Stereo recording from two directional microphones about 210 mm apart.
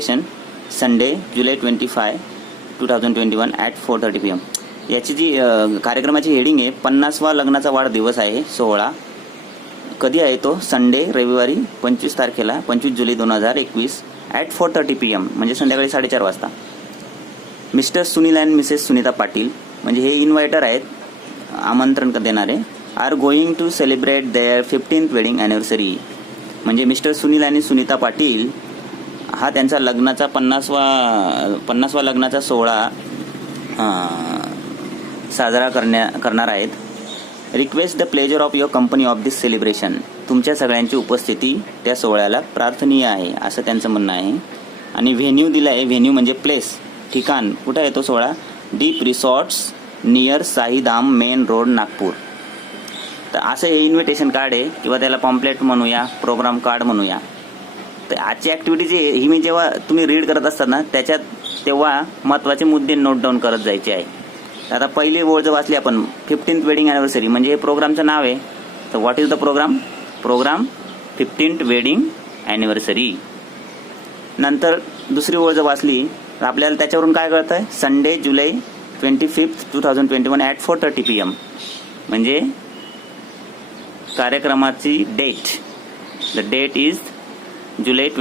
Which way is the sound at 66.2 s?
15° right (ahead or behind).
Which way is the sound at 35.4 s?
10° right (ahead or behind).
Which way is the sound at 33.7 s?
15° right (ahead or behind).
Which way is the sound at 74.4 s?
15° right (ahead or behind).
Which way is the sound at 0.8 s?
20° right (ahead or behind).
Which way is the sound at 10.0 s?
20° right (ahead or behind).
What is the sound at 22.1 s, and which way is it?
A man's voice, 15° right (ahead or behind).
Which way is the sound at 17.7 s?
15° right (ahead or behind).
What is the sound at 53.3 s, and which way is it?
Speech, 15° right (ahead or behind).